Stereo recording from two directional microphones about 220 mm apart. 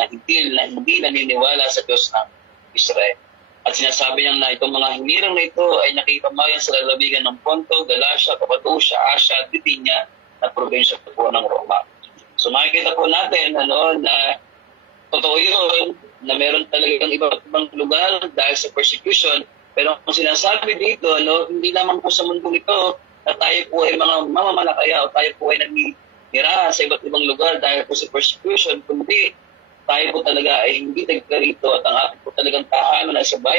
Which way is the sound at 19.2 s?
35° right (ahead or behind).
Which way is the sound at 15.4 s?
35° right (ahead or behind).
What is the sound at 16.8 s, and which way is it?
Speech, 35° right (ahead or behind).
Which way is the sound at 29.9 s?
35° right (ahead or behind).